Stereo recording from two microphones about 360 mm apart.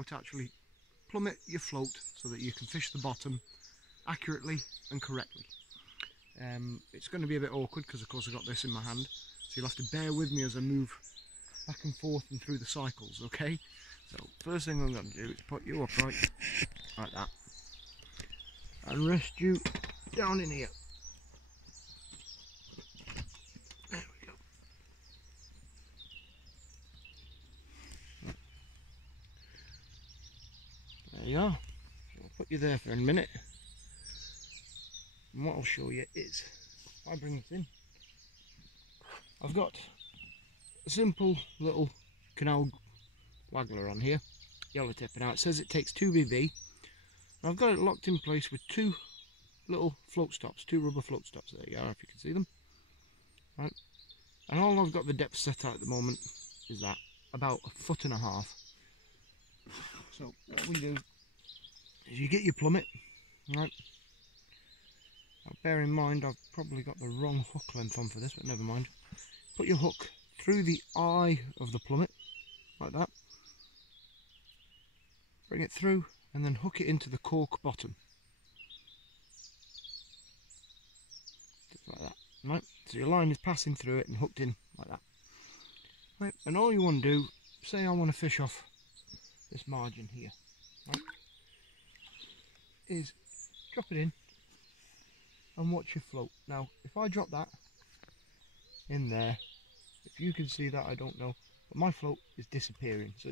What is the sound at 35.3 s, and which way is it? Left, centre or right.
Speech, centre.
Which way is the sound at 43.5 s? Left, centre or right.
Centre.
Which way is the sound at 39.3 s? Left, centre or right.
Centre.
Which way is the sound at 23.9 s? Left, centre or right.
Centre.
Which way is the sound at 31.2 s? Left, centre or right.
Centre.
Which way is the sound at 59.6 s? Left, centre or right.
Centre.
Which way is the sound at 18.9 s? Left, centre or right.
Centre.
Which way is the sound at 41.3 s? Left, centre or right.
Centre.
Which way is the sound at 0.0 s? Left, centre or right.
Centre.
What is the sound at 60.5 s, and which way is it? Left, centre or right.
Speech, centre.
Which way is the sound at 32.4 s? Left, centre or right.
Centre.